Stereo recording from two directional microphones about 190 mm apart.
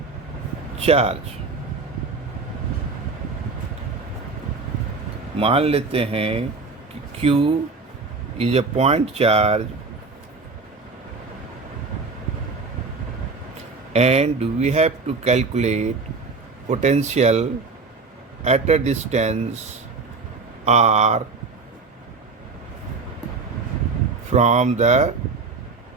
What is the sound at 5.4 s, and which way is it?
Speech, 30° right (ahead or behind).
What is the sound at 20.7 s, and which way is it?
Speech, 35° right (ahead or behind).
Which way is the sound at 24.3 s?
40° right (ahead or behind).